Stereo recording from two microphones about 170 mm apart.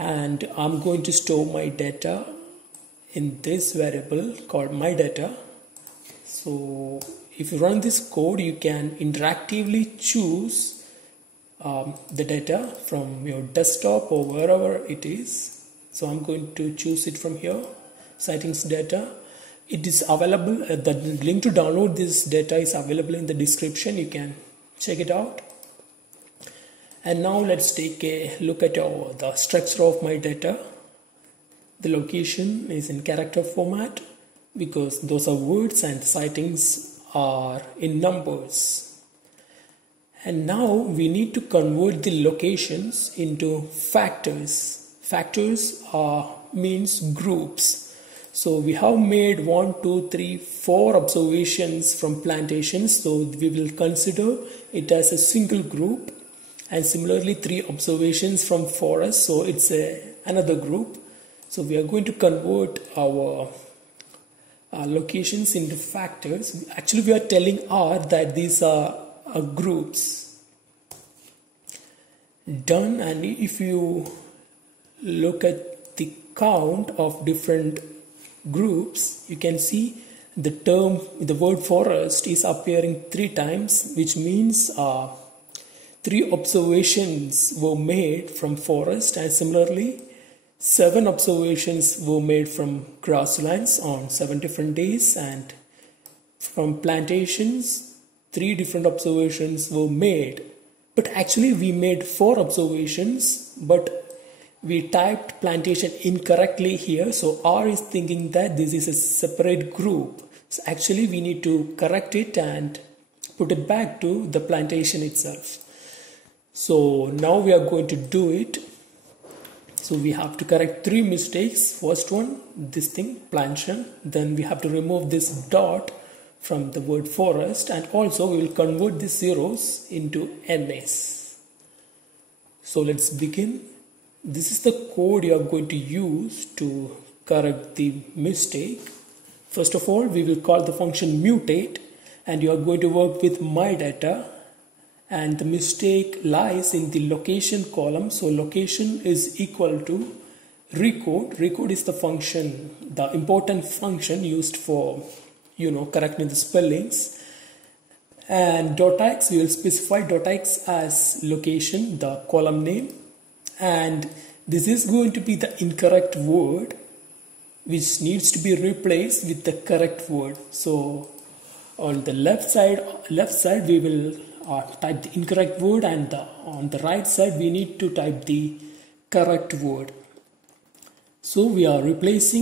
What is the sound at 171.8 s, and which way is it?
A woman's voice, 50° right (ahead or behind).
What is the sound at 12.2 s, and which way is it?
Speech, 45° right (ahead or behind).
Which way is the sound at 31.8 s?
50° right (ahead or behind).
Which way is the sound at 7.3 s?
45° right (ahead or behind).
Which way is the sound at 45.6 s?
40° right (ahead or behind).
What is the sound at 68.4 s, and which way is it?
A man's voice, 45° right (ahead or behind).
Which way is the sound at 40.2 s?
45° right (ahead or behind).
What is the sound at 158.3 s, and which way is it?
Speech, 50° right (ahead or behind).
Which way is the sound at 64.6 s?
50° right (ahead or behind).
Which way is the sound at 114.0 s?
45° right (ahead or behind).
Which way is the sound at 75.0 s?
50° right (ahead or behind).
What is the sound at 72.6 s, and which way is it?
A man's voice, 45° right (ahead or behind).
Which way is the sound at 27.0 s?
45° right (ahead or behind).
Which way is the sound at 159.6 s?
50° right (ahead or behind).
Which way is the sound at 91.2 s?
50° right (ahead or behind).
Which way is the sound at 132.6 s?
45° right (ahead or behind).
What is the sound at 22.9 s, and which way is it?
Speech, 50° right (ahead or behind).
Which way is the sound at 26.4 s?
45° right (ahead or behind).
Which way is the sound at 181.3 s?
45° right (ahead or behind).